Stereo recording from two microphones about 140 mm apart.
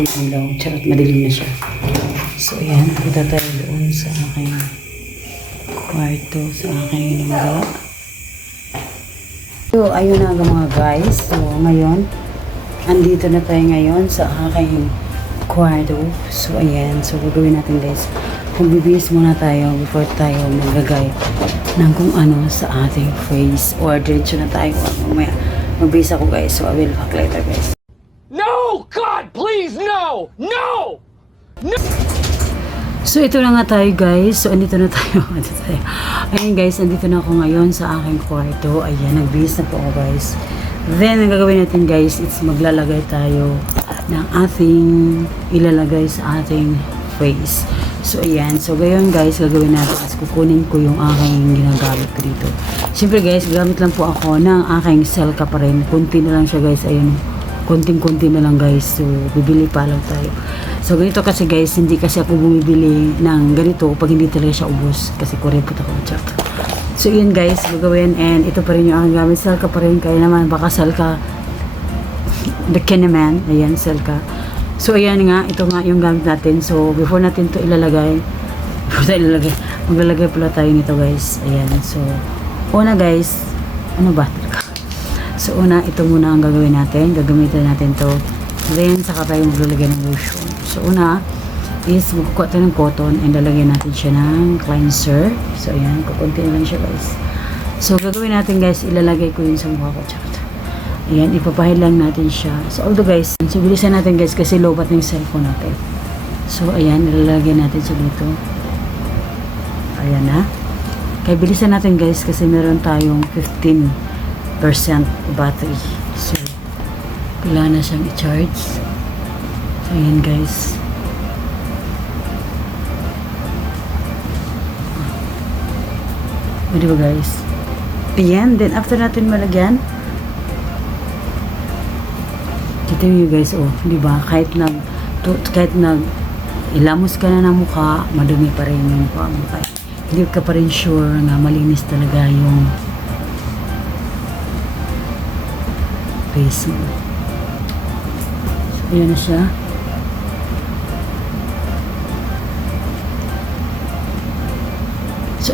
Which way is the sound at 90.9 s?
Centre (ahead or behind).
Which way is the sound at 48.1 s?
Centre (ahead or behind).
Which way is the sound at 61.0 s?
Centre (ahead or behind).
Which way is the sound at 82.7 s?
5° left (ahead or behind).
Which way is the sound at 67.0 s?
10° left (ahead or behind).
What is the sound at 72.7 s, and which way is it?
A woman's voice, 5° left (ahead or behind).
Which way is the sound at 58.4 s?
10° left (ahead or behind).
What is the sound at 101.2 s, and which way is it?
Speech, 5° left (ahead or behind).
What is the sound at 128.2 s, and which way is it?
A woman's voice, 5° left (ahead or behind).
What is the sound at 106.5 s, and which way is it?
Speech, 5° left (ahead or behind).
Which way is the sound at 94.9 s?
Centre (ahead or behind).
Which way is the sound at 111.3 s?
5° left (ahead or behind).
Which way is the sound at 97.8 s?
5° left (ahead or behind).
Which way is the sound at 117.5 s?
Centre (ahead or behind).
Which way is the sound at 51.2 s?
40° right (ahead or behind).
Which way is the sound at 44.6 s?
Centre (ahead or behind).